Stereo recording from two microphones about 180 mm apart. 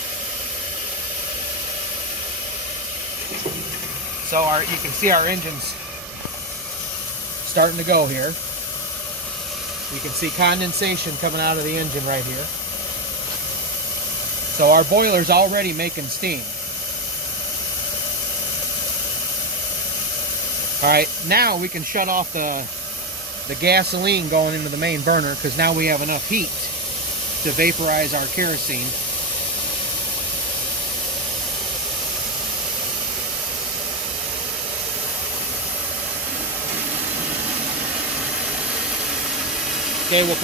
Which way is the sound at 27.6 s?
50° right (ahead or behind).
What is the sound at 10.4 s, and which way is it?
Speech, 65° right (ahead or behind).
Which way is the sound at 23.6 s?
65° right (ahead or behind).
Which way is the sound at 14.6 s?
55° right (ahead or behind).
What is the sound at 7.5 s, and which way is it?
Speech, 55° right (ahead or behind).